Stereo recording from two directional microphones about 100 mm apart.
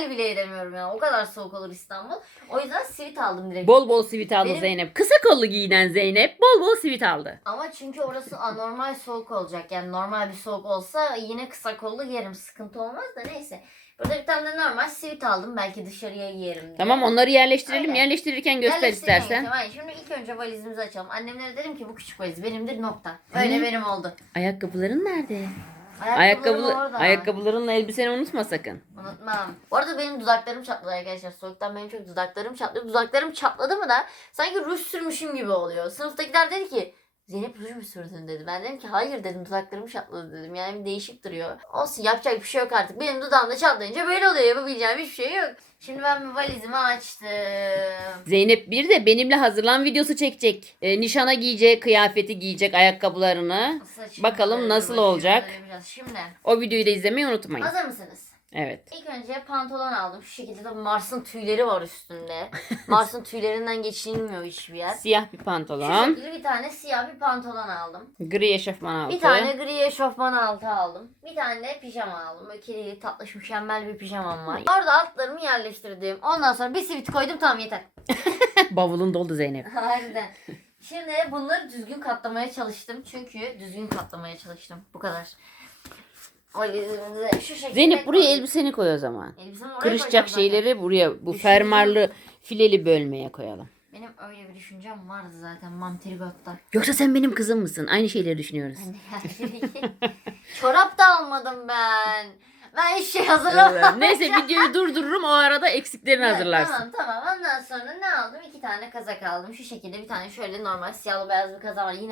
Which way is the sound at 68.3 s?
Centre (ahead or behind).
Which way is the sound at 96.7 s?
5° right (ahead or behind).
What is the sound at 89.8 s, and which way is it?
Speech, 15° right (ahead or behind).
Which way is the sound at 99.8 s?
15° right (ahead or behind).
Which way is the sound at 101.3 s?
20° right (ahead or behind).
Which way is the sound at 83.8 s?
10° right (ahead or behind).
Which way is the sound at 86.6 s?
15° right (ahead or behind).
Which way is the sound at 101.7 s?
5° right (ahead or behind).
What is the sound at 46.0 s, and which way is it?
Child singing, 5° left (ahead or behind).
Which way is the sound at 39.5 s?
15° left (ahead or behind).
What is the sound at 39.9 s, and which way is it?
A woman's voice, centre (ahead or behind).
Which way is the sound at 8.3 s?
5° left (ahead or behind).